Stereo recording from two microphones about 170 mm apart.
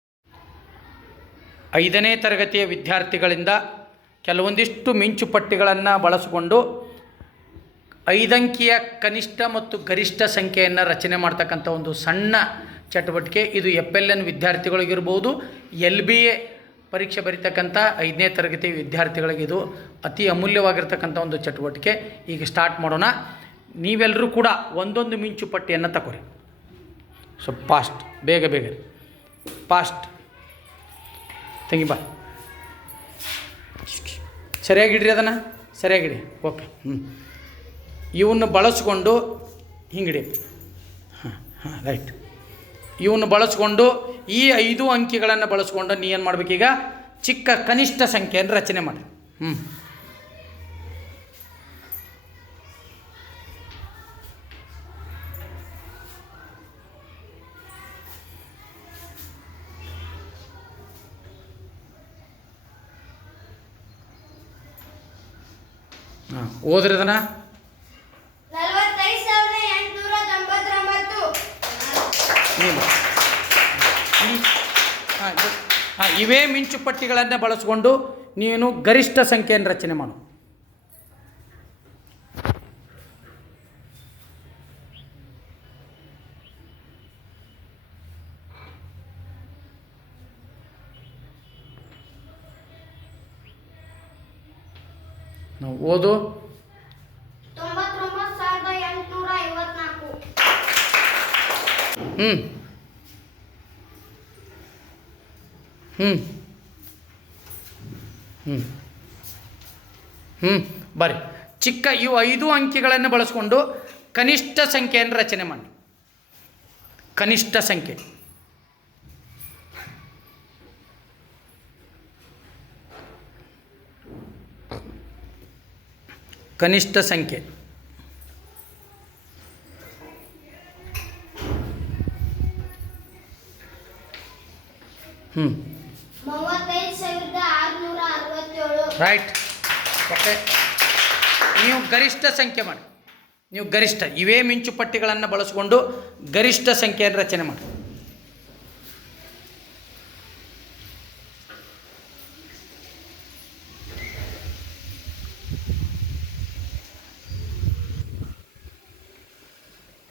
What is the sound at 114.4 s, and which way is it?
A woman's voice, centre (ahead or behind).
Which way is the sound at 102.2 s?
10° right (ahead or behind).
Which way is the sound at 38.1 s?
5° right (ahead or behind).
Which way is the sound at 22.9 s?
15° right (ahead or behind).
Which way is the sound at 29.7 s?
20° right (ahead or behind).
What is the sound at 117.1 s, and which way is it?
A woman's voice, 15° right (ahead or behind).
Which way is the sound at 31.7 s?
25° right (ahead or behind).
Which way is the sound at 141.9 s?
15° right (ahead or behind).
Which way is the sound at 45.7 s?
Centre (ahead or behind).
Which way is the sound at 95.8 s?
25° right (ahead or behind).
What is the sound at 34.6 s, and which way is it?
A man's voice, centre (ahead or behind).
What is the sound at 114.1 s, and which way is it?
Speech, 5° right (ahead or behind).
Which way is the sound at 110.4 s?
15° right (ahead or behind).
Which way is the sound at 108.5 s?
20° right (ahead or behind).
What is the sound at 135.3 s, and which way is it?
Speech, 15° right (ahead or behind).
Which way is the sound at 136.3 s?
15° right (ahead or behind).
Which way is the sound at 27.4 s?
20° right (ahead or behind).